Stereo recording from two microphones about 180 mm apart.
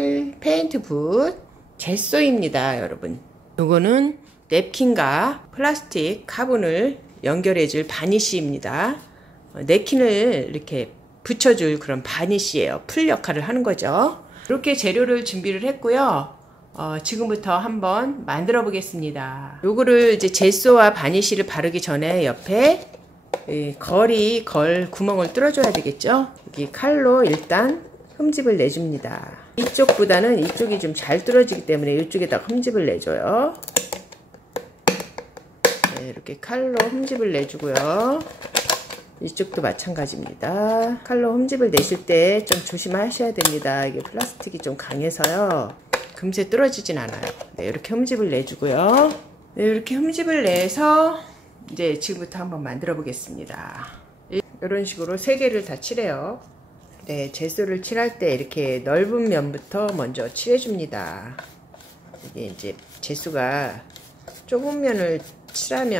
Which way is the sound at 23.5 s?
10° left (ahead or behind).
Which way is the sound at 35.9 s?
5° left (ahead or behind).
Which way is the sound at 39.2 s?
15° left (ahead or behind).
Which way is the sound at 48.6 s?
30° left (ahead or behind).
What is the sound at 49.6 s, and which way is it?
Speech, 5° left (ahead or behind).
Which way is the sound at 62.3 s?
5° left (ahead or behind).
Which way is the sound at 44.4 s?
15° left (ahead or behind).